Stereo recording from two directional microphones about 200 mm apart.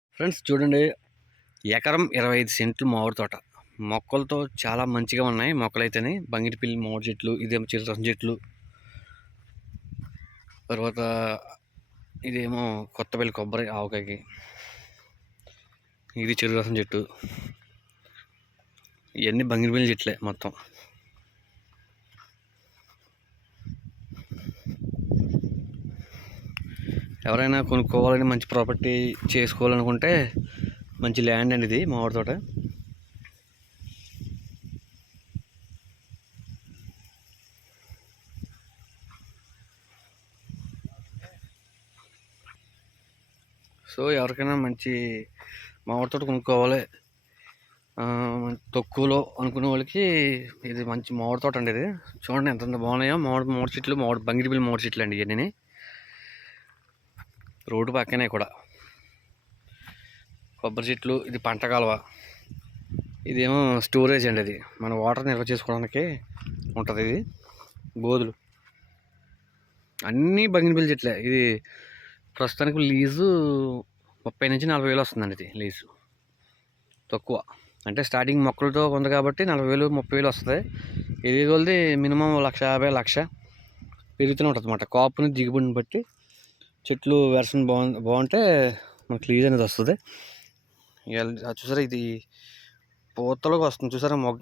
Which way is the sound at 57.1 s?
Centre (ahead or behind).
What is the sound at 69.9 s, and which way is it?
Speech, 10° right (ahead or behind).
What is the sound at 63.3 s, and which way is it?
Speech, 25° right (ahead or behind).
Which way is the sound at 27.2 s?
20° right (ahead or behind).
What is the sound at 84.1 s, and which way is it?
Speech, 30° right (ahead or behind).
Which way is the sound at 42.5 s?
5° left (ahead or behind).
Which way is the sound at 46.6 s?
5° right (ahead or behind).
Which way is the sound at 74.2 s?
10° right (ahead or behind).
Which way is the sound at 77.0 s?
20° right (ahead or behind).